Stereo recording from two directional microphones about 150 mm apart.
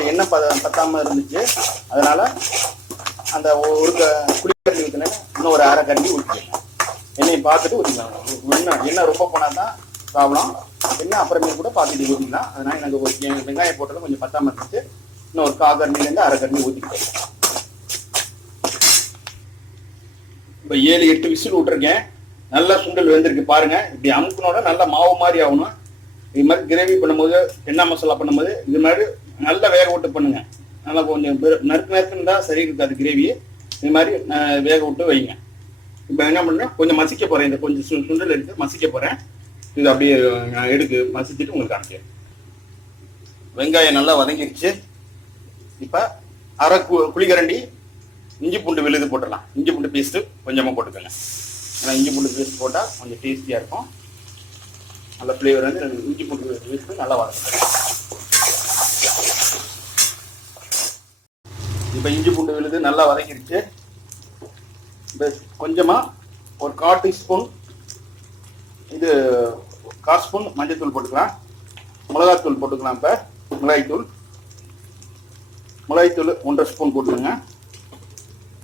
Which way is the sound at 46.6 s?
Centre (ahead or behind).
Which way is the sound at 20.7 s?
35° left (ahead or behind).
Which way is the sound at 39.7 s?
25° left (ahead or behind).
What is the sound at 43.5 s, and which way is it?
A man's voice, 5° right (ahead or behind).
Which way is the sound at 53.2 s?
Centre (ahead or behind).